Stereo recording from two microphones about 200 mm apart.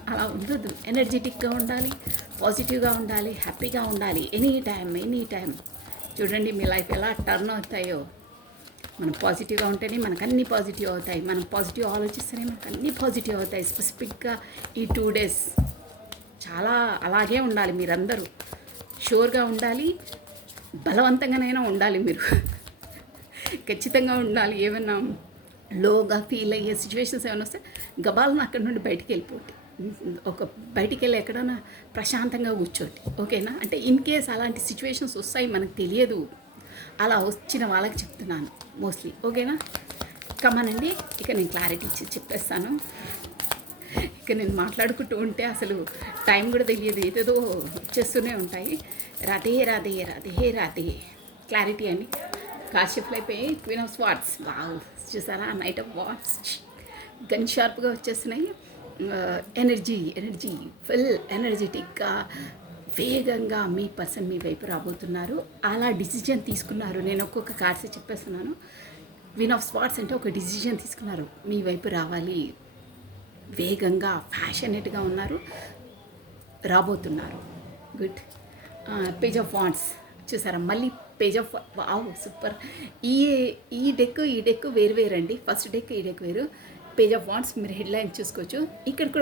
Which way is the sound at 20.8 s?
55° right (ahead or behind).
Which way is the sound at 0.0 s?
55° right (ahead or behind).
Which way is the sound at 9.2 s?
55° right (ahead or behind).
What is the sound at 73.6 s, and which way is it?
A woman's voice, 55° right (ahead or behind).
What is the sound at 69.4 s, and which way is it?
A woman's voice, 55° right (ahead or behind).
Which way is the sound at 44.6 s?
55° right (ahead or behind).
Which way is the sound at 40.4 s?
55° right (ahead or behind).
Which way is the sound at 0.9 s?
55° right (ahead or behind).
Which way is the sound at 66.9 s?
55° right (ahead or behind).